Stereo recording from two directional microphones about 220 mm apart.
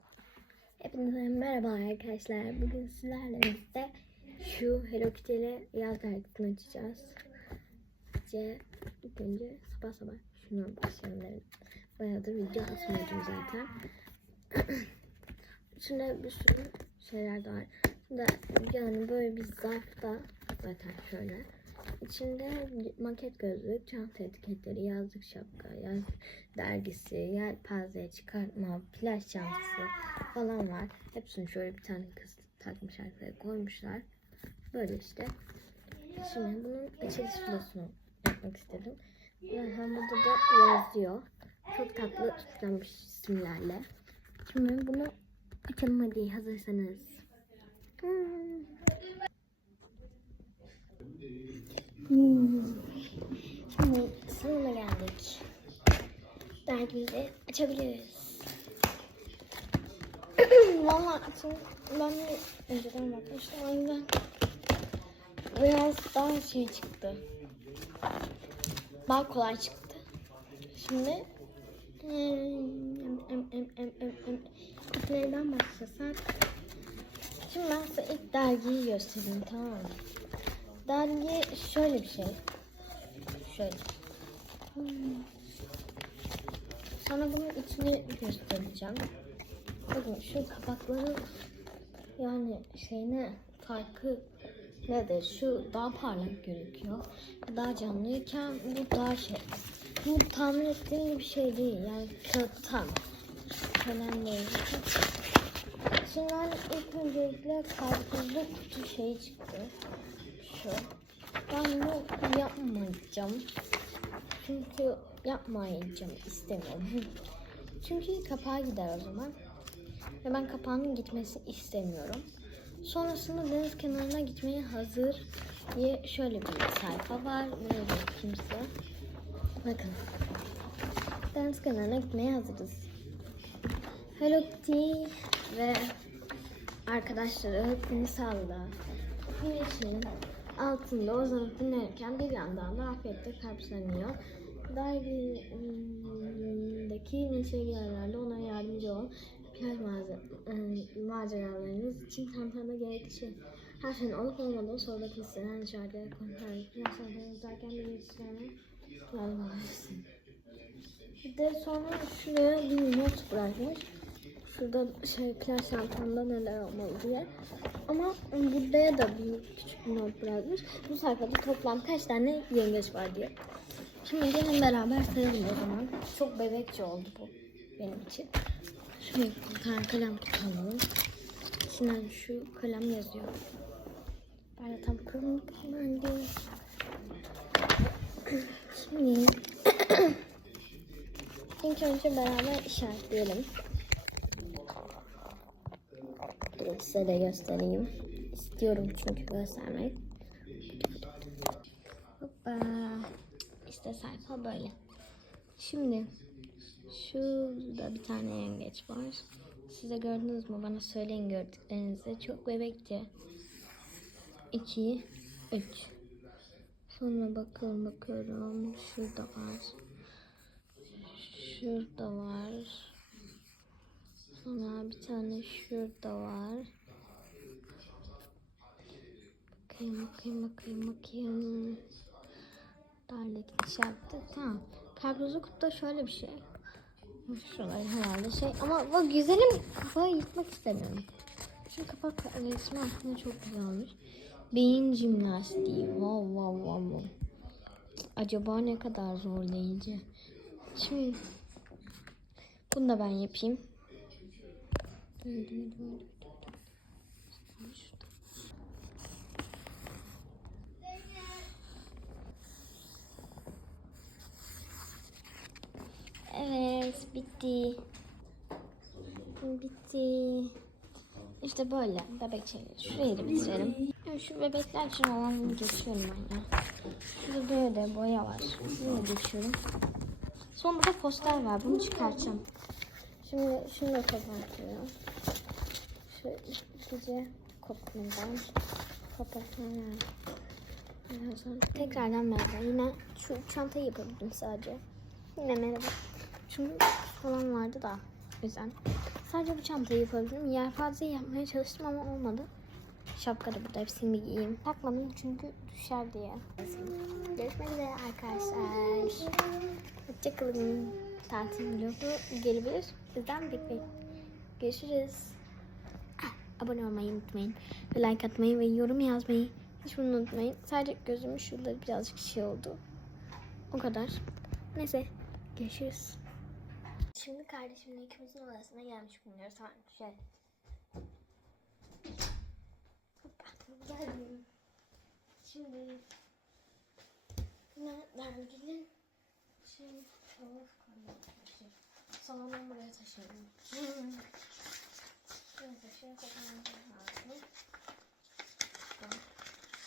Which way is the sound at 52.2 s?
15° right (ahead or behind).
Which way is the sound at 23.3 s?
20° left (ahead or behind).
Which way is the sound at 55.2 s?
Centre (ahead or behind).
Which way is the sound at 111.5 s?
Centre (ahead or behind).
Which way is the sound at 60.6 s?
10° left (ahead or behind).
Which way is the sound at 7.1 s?
10° left (ahead or behind).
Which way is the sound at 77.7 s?
Centre (ahead or behind).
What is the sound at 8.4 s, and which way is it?
Speech, 15° left (ahead or behind).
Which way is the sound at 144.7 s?
10° left (ahead or behind).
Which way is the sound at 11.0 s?
15° left (ahead or behind).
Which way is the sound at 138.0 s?
Centre (ahead or behind).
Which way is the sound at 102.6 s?
Centre (ahead or behind).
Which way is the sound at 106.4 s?
Centre (ahead or behind).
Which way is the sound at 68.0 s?
Centre (ahead or behind).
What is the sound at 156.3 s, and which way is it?
A child's voice, centre (ahead or behind).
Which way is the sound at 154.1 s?
Centre (ahead or behind).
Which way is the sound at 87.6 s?
Centre (ahead or behind).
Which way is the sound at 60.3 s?
Centre (ahead or behind).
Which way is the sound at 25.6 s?
15° left (ahead or behind).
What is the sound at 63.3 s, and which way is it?
Speech, 10° left (ahead or behind).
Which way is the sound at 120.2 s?
Centre (ahead or behind).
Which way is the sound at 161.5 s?
5° right (ahead or behind).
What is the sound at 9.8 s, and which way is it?
Speech, centre (ahead or behind).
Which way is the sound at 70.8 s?
10° left (ahead or behind).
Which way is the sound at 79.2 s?
10° left (ahead or behind).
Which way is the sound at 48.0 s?
15° left (ahead or behind).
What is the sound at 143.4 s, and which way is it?
A child's voice, centre (ahead or behind).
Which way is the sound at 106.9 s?
10° left (ahead or behind).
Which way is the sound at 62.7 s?
Centre (ahead or behind).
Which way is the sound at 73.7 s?
Centre (ahead or behind).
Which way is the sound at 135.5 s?
Centre (ahead or behind).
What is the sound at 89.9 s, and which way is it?
Speech, 5° right (ahead or behind).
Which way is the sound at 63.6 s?
Centre (ahead or behind).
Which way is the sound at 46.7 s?
15° left (ahead or behind).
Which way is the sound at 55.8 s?
10° left (ahead or behind).